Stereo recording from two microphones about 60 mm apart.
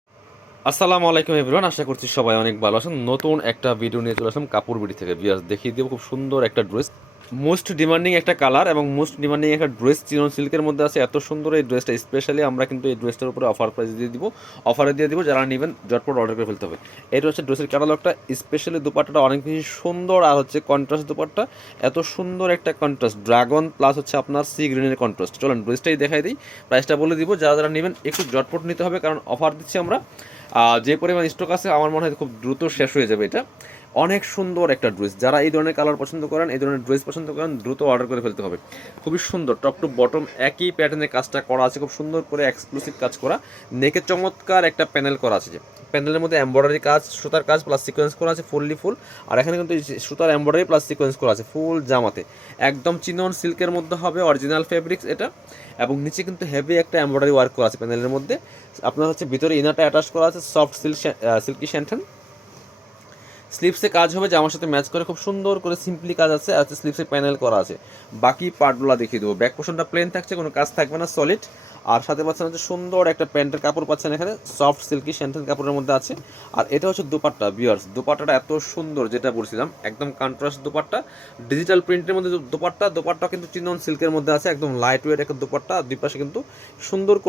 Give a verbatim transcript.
আসসালামু আলাইকুম এভরিওয়ান, আশা করছি সবাই অনেক ভালো আছেন। নতুন একটা ভিডিও নিয়ে চলে আসলাম কাপড় বিডি থেকে। ভিউয়ার্স দেখিয়ে দেবো খুব সুন্দর একটা ড্রেস, মোস্ট ডিমান্ডিং একটা কালার এবং মোস্ট ডিমান্ডিং একটা ড্রেস চিনন সিল্কের মধ্যে আছে। এত সুন্দর এই ড্রেসটা, স্পেশালি আমরা কিন্তু এই ড্রেসটার উপরে অফার প্রাইস দিয়ে দিব, অফারে দিয়ে দিব। যারা নেবেন ঝটপট অর্ডার করে ফেলতে হবে। এটা হচ্ছে ড্রেসের ক্যাটালগটা, স্পেশালি দুপাট্টাটা অনেক বেশি সুন্দর আর হচ্ছে কন্ট্রাস্ট দুপাট্টা, এত সুন্দর একটা কন্ট্রাস্ট ড্রাগন প্লাস হচ্ছে আপনার সি গ্রিনের কন্ট্রাস্ট। চলেন ড্রেসটাই দেখাই দিই, প্রাইসটা বলে দিব। যারা যারা নেবেন একটু ঝটপট নিতে হবে, কারণ অফার দিচ্ছি আমরা। যে পরিমাণ স্টক আছে আমার মনে হয় খুব দ্রুত শেষ হয়ে যাবে। এটা অনেক সুন্দর একটা ড্রেস, যারা এই ধরনের কালার পছন্দ করেন, এই ধরনের ড্রেস পছন্দ করেন, দ্রুত অর্ডার করে ফেলতে হবে। খুবই সুন্দর, টপ টু বটম একই প্যাটার্নের কাজটা করা আছে, খুব সুন্দর করে এক্সক্লুসিভ কাজ করা। নেকে চমৎকার একটা প্যানেল করা আছে, যে প্যানেলের মধ্যে এমব্রয়ডারি কাজ, সুতার কাজ প্লাস সিকোয়েন্স করা আছে ফুললি ফুল। আর এখানে কিন্তু সুতার এমব্রয়ডারি প্লাস সিকোয়েন্স করা আছে ফুল জামাতে, একদম চিনন সিল্কের মধ্যে হবে, অরিজিনাল ফেব্রিক্স এটা। এবং নিচে কিন্তু হেভি একটা এমব্রয়ডারি ওয়ার্ক করা আছে প্যানেলের মধ্যে। আপনার হচ্ছে ভিতরে ইনারটা অ্যাটাচ করা আছে সফট সিল্ক সিল্কি শ্যান্টেন। স্লিপসে কাজ হবে জামার সাথে ম্যাচ করে, খুব সুন্দর করে সিম্পলি কাজ আছে। আর স্লিপসে প্যানেল করা আছে। বাকি পার্টগুলো দেখিয়ে দেবো। ব্যাক পোর্শনটা প্লেন থাকছে, কোনো কাজ থাকবে না, সলিড। আর সাথে পাচ্ছেন হচ্ছে সুন্দর একটা প্যান্টের কাপড় পাচ্ছেন এখানে, সফট সিল্কি শ্যান্টেন কাপড়ের মধ্যে আছে। আর এটা হচ্ছে দুপাট্টা। ভিউয়ার্স দুপাট্টাটা এত সুন্দর, যেটা বলছিলাম একদম কন্ট্রাস্ট দুপাট্টা, ডিজিটাল প্রিন্টের মধ্যে দুপাট্টা। দুপাট্টা কিন্তু চিনন সিল্কের মধ্যে আছে, একদম লাইট ওয়েট একটা দুপাট্টা। দুই পাশে কিন্তু সুন্দর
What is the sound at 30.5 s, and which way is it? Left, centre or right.
Speech, centre.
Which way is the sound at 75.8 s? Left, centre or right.
Left.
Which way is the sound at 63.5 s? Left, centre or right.
Left.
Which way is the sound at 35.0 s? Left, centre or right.
Left.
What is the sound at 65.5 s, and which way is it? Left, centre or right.
Speech, left.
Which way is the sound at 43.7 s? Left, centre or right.
Left.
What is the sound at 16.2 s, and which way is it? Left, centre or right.
Speech, left.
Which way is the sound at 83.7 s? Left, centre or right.
Left.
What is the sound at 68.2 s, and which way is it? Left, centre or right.
Speech, left.